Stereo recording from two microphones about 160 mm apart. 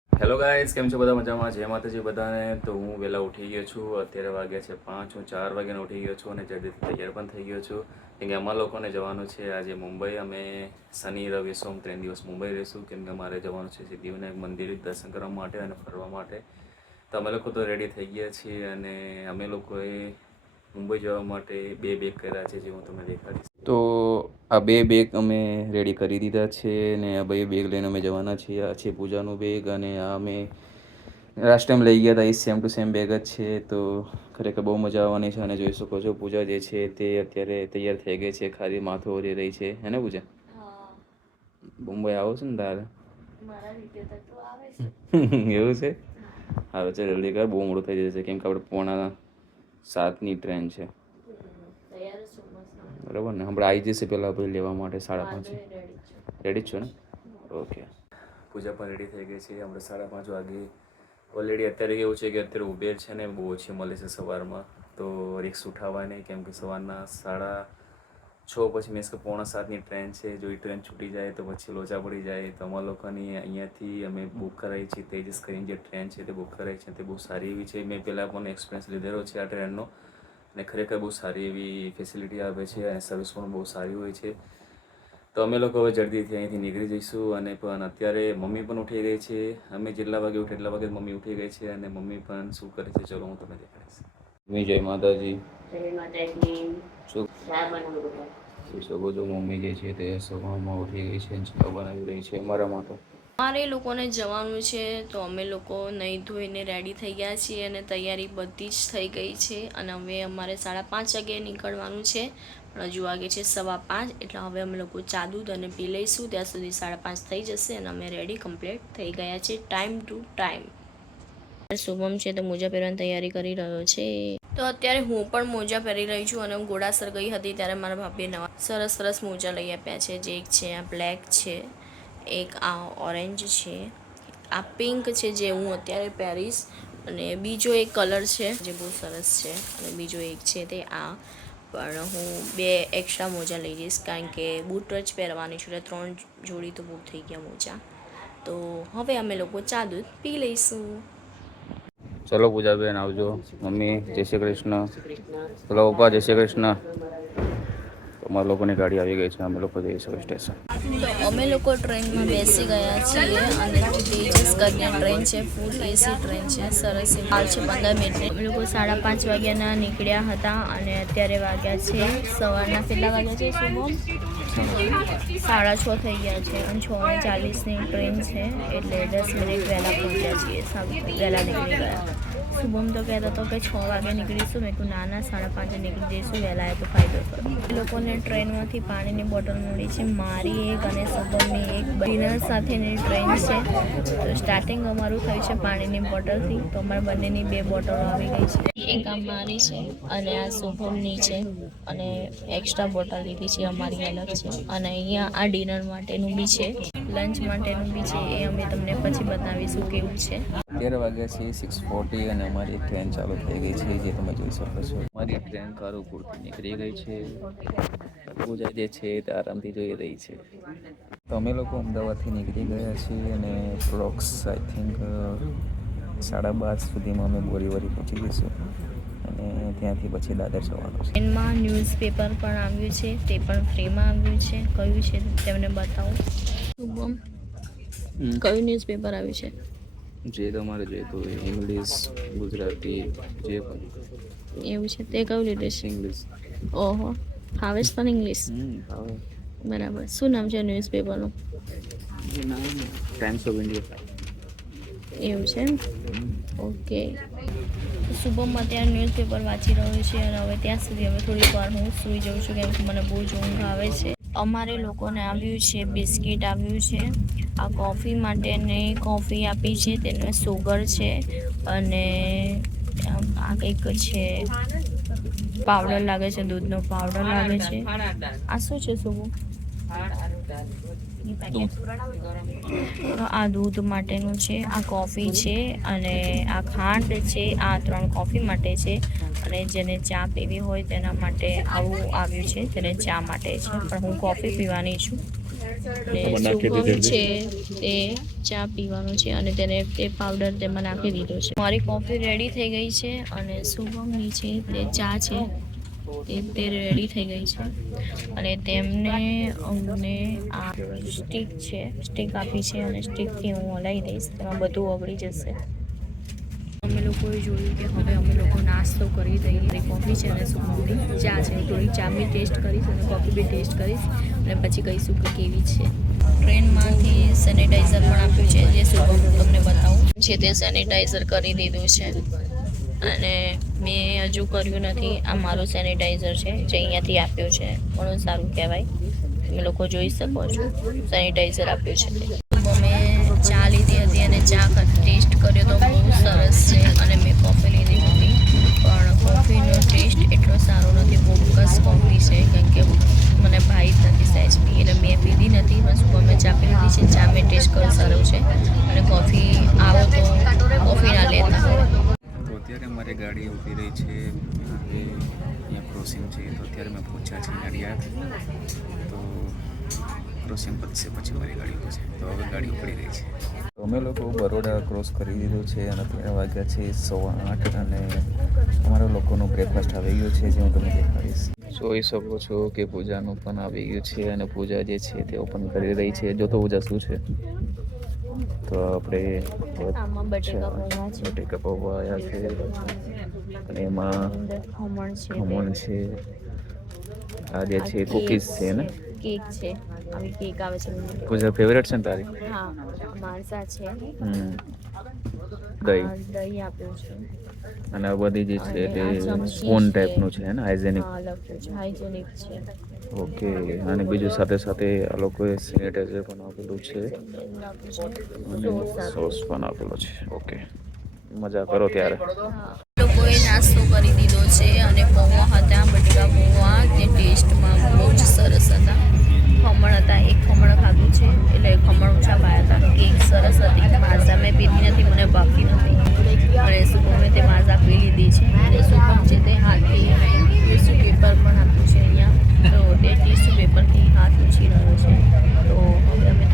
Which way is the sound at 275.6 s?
5° right (ahead or behind).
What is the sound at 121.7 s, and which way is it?
Speech, centre (ahead or behind).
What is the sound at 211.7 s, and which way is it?
Speech, 30° left (ahead or behind).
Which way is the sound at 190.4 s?
15° left (ahead or behind).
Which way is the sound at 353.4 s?
10° left (ahead or behind).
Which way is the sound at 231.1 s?
Centre (ahead or behind).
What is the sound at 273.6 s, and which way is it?
A woman's voice, 5° right (ahead or behind).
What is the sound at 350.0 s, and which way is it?
Speech, 10° left (ahead or behind).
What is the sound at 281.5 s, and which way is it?
Speech, 50° right (ahead or behind).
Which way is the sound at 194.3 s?
15° left (ahead or behind).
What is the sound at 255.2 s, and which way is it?
A woman's voice, 5° right (ahead or behind).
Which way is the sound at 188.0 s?
15° left (ahead or behind).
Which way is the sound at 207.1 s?
15° left (ahead or behind).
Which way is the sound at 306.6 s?
5° left (ahead or behind).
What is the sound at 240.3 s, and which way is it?
Speech, 20° right (ahead or behind).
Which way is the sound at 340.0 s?
10° right (ahead or behind).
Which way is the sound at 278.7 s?
35° right (ahead or behind).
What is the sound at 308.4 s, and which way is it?
A woman's voice, 5° right (ahead or behind).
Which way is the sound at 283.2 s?
5° right (ahead or behind).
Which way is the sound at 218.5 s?
25° left (ahead or behind).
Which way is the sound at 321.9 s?
20° left (ahead or behind).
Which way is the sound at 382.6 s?
25° right (ahead or behind).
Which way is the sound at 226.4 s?
25° left (ahead or behind).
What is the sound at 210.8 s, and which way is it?
Speech, 25° left (ahead or behind).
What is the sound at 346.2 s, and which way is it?
Speech, 15° left (ahead or behind).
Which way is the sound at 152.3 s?
15° left (ahead or behind).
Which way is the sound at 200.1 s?
10° right (ahead or behind).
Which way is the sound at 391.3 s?
10° right (ahead or behind).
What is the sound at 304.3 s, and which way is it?
Speech, 5° left (ahead or behind).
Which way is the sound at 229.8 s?
35° left (ahead or behind).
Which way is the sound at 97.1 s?
25° right (ahead or behind).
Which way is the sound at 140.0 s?
5° left (ahead or behind).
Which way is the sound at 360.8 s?
10° left (ahead or behind).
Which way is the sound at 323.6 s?
15° left (ahead or behind).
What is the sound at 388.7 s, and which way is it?
Speech, 15° right (ahead or behind).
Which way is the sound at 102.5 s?
15° right (ahead or behind).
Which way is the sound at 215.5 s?
10° left (ahead or behind).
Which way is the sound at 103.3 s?
5° left (ahead or behind).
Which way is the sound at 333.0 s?
15° right (ahead or behind).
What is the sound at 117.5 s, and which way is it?
A woman's voice, 10° left (ahead or behind).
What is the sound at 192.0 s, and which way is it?
A woman's voice, 15° left (ahead or behind).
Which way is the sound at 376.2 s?
20° left (ahead or behind).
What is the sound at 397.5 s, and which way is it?
Speech, 10° right (ahead or behind).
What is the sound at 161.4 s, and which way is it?
Speech, 5° right (ahead or behind).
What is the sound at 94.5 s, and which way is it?
Speech, 25° right (ahead or behind).